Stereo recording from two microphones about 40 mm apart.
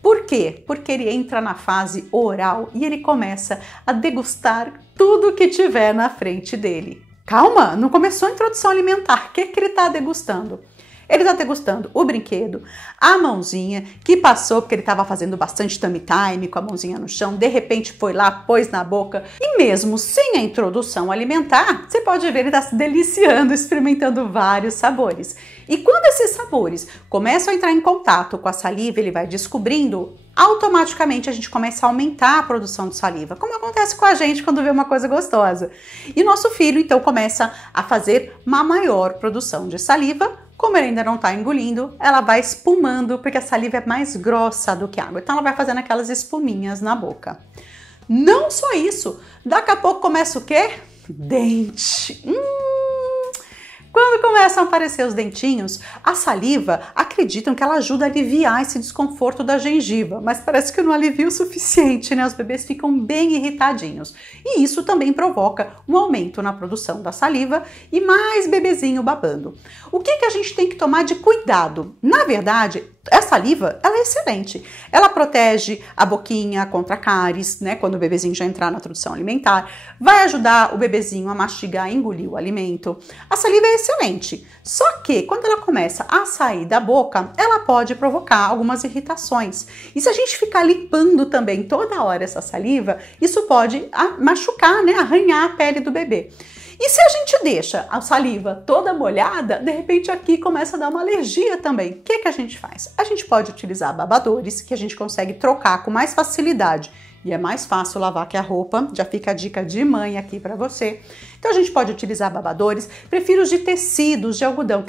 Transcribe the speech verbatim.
Por quê? Porque ele entra na fase oral e ele começa a degustar tudo que tiver na frente dele. Calma, não começou a introdução alimentar. O que, que ele está degustando? Ele está degustando o brinquedo, a mãozinha que passou porque ele estava fazendo bastante tummy time com a mãozinha no chão, de repente foi lá, pôs na boca e mesmo sem a introdução alimentar, você pode ver ele está se deliciando, experimentando vários sabores. E quando esses sabores começam a entrar em contato com a saliva, ele vai descobrindo, automaticamente a gente começa a aumentar a produção de saliva, como acontece com a gente quando vê uma coisa gostosa. E nosso filho então começa a fazer uma maior produção de saliva. Como ele ainda não está engolindo, ela vai espumando, porque a saliva é mais grossa do que a água. Então ela vai fazendo aquelas espuminhas na boca. Não só isso, daqui a pouco começa o quê? Dente. Hum, quando começam a aparecer os dentinhos, a saliva, acreditam que ela ajuda a aliviar esse desconforto da gengiva, mas parece que não alivia o suficiente, né? Os bebês ficam bem irritadinhos. E isso também provoca um aumento na produção da saliva e mais bebezinho babando. O que que a gente tem que tomar de cuidado? Na verdade, a saliva, ela é excelente. Ela protege a boquinha contra cáries, né? Quando o bebezinho já entrar na introdução alimentar. Vai ajudar o bebezinho a mastigar e engolir o alimento. A saliva é excelente. Só que, quando ela começa a sair da boca, ela pode provocar algumas irritações. E se a gente ficar limpando também toda hora essa saliva, isso pode machucar, né? Arranhar a pele do bebê. E se a gente deixa a saliva toda molhada, de repente aqui começa a dar uma alergia também. O que que a gente faz? A gente pode utilizar babadores que a gente consegue trocar com mais facilidade. E é mais fácil lavar que a roupa, já fica a dica de mãe aqui para você. Então a gente pode utilizar babadores, prefiro os de tecidos, de algodão,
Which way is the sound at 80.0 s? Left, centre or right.
Centre.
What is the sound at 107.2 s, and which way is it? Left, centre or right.
A woman's voice, centre.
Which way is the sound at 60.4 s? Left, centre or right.
Centre.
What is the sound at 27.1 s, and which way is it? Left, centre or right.
A woman's voice, centre.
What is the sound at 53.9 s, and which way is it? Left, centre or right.
Speech, left.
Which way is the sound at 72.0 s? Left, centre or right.
Left.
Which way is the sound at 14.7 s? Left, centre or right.
Centre.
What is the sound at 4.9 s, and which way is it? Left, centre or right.
Speech, left.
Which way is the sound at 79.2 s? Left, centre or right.
Left.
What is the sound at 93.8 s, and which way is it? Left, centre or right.
A woman's voice, centre.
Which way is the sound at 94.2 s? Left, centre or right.
Left.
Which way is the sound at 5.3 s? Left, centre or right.
Centre.